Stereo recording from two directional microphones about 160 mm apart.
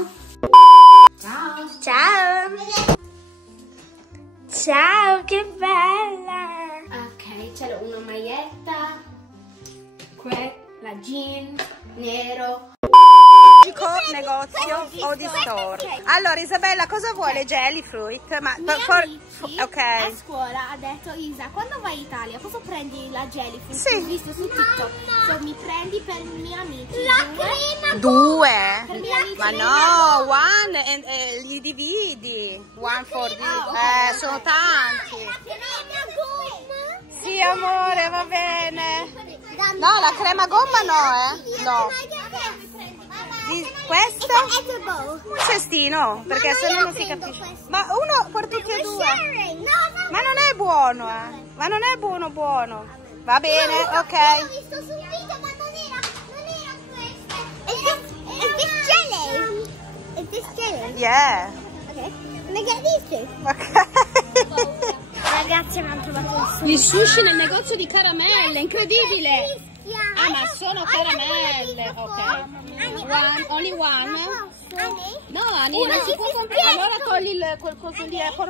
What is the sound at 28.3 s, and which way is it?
A child's voice, 20° right (ahead or behind).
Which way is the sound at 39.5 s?
25° right (ahead or behind).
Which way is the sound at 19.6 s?
15° right (ahead or behind).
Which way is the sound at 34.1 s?
35° right (ahead or behind).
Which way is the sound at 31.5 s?
15° right (ahead or behind).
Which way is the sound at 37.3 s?
10° right (ahead or behind).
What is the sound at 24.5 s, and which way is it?
A child's voice, 40° left (ahead or behind).